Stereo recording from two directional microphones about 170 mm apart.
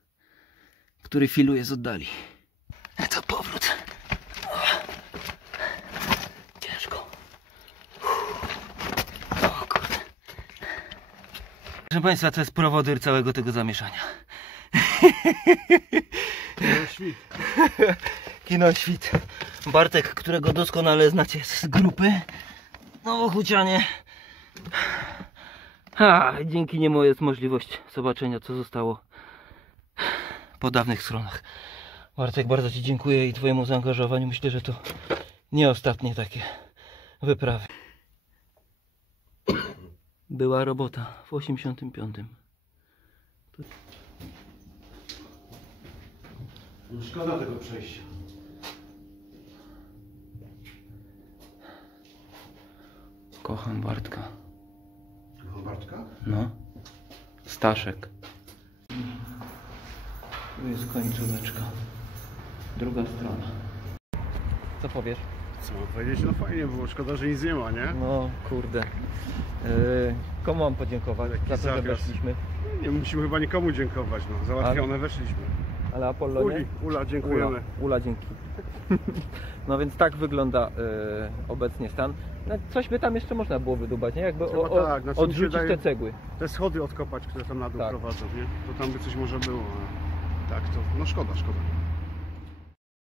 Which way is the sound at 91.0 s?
25° left (ahead or behind).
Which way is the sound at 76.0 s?
15° right (ahead or behind).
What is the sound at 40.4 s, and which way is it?
Speech, 15° left (ahead or behind).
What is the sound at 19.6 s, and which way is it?
Speech, 10° right (ahead or behind).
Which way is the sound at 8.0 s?
25° left (ahead or behind).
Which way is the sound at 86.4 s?
15° left (ahead or behind).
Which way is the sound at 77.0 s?
Centre (ahead or behind).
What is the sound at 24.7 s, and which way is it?
Speech, 5° left (ahead or behind).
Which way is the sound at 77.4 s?
10° right (ahead or behind).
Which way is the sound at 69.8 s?
15° right (ahead or behind).